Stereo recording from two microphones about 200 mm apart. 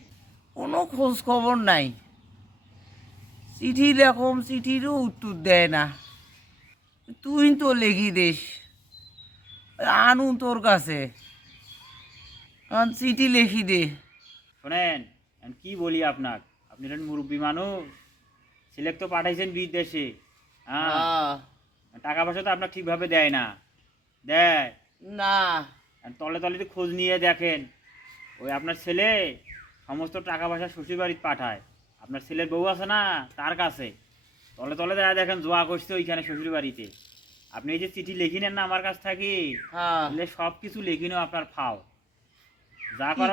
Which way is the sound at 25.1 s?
5° right (ahead or behind).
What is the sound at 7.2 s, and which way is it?
Speech, 10° left (ahead or behind).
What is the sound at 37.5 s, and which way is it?
A man's voice, 10° left (ahead or behind).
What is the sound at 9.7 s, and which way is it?
Speech, 10° left (ahead or behind).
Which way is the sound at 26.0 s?
10° left (ahead or behind).